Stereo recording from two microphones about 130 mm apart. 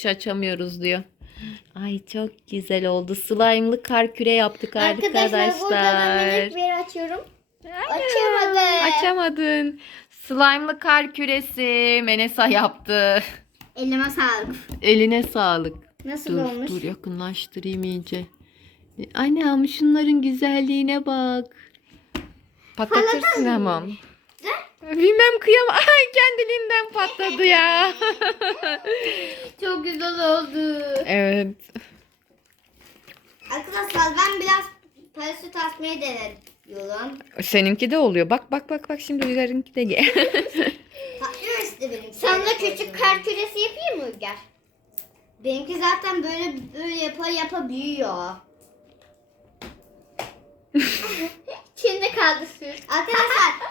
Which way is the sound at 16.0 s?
30° right (ahead or behind).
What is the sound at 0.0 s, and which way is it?
Speech, 10° left (ahead or behind).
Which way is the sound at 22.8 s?
5° right (ahead or behind).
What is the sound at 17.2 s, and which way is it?
Speech, 10° left (ahead or behind).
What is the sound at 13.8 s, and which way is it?
A woman's voice, 30° right (ahead or behind).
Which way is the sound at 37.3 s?
Centre (ahead or behind).